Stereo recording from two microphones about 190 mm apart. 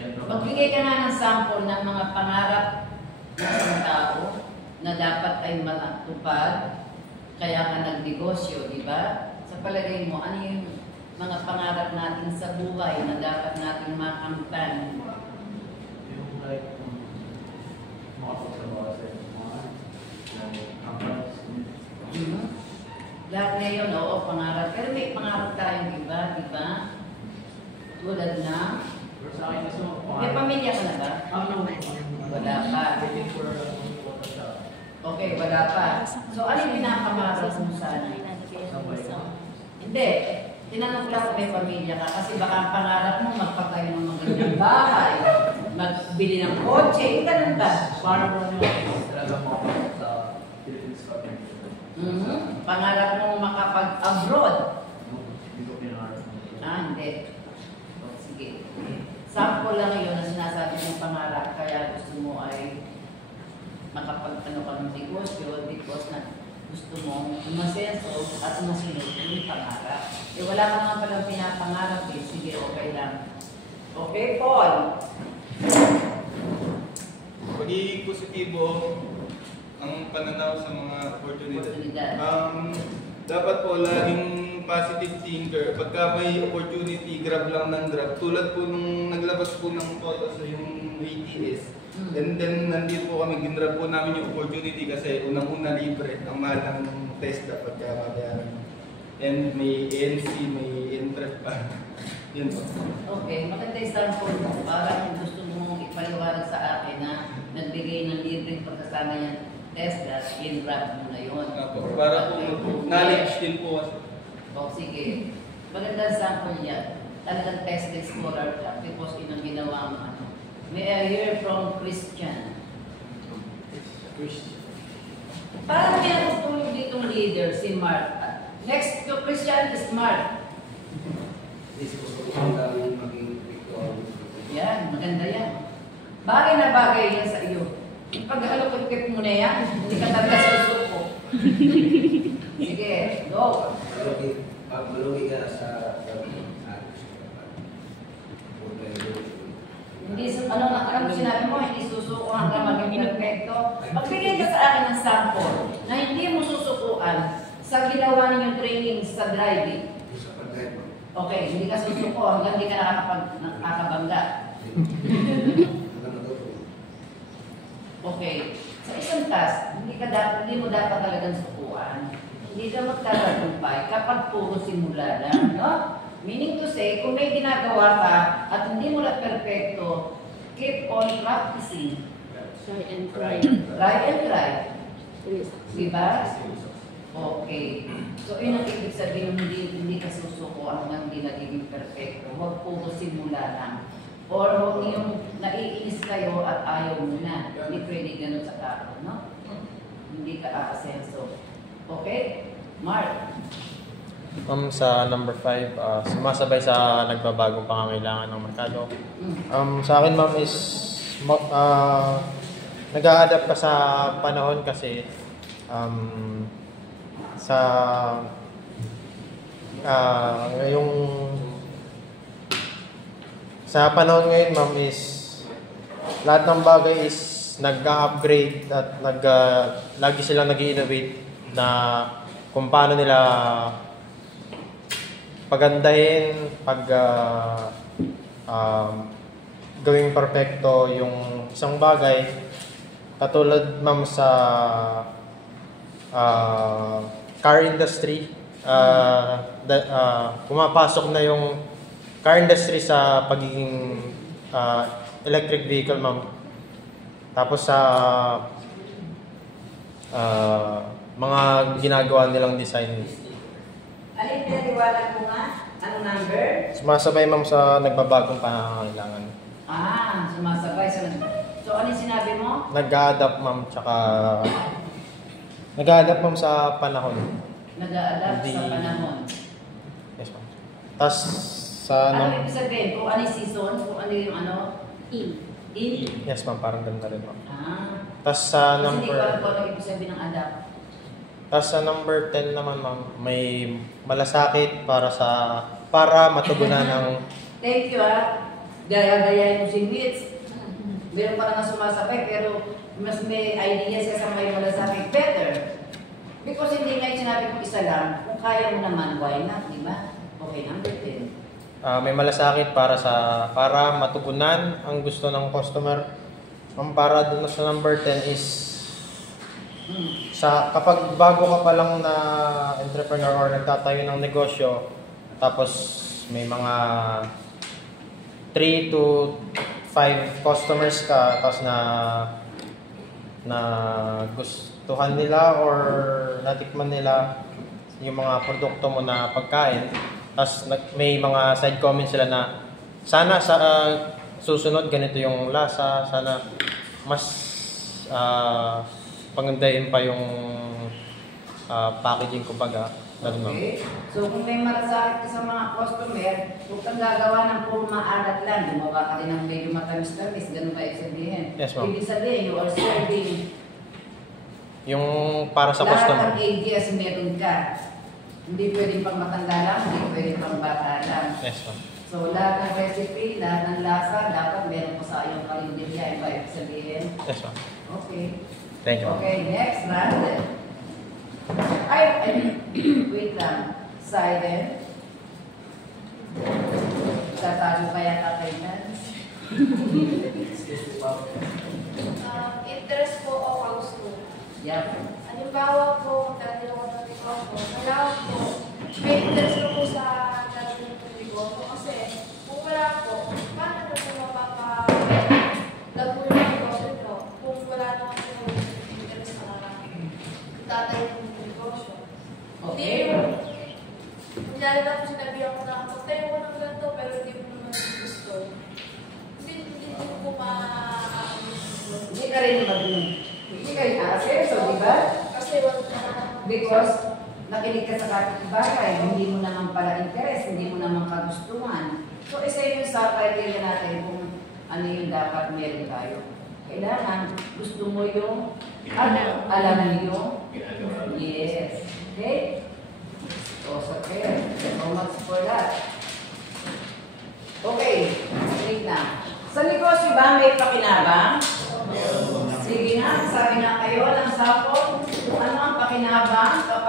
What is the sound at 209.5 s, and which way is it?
A man's voice, 25° left (ahead or behind).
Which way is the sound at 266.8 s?
20° left (ahead or behind).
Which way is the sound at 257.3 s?
15° left (ahead or behind).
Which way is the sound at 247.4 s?
15° left (ahead or behind).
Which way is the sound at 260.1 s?
15° left (ahead or behind).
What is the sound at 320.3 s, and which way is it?
A man's voice, 15° left (ahead or behind).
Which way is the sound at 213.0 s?
15° left (ahead or behind).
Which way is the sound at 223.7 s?
10° left (ahead or behind).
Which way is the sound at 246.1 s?
15° left (ahead or behind).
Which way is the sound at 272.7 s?
15° left (ahead or behind).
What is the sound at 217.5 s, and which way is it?
A man's voice, 15° left (ahead or behind).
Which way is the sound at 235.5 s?
10° left (ahead or behind).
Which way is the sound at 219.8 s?
15° left (ahead or behind).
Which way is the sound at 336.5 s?
20° left (ahead or behind).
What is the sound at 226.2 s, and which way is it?
A man's voice, 20° left (ahead or behind).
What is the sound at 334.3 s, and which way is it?
A man's voice, 15° left (ahead or behind).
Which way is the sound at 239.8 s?
15° left (ahead or behind).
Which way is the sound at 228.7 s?
15° left (ahead or behind).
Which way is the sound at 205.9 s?
15° left (ahead or behind).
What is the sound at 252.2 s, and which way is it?
A man's voice, 10° left (ahead or behind).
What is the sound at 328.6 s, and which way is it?
A man's voice, 10° left (ahead or behind).